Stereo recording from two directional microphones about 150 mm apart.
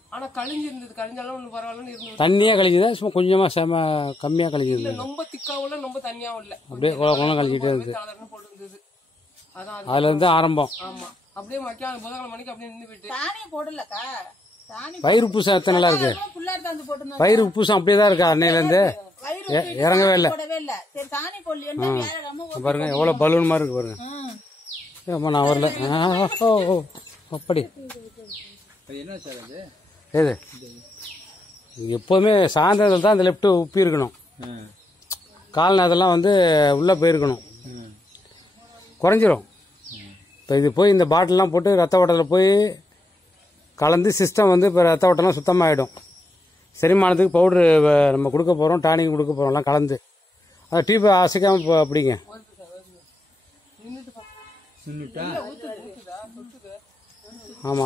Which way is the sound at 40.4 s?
25° left (ahead or behind).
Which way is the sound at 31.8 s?
30° left (ahead or behind).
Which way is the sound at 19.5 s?
20° left (ahead or behind).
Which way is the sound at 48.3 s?
25° left (ahead or behind).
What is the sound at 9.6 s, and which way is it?
A man's voice, 10° left (ahead or behind).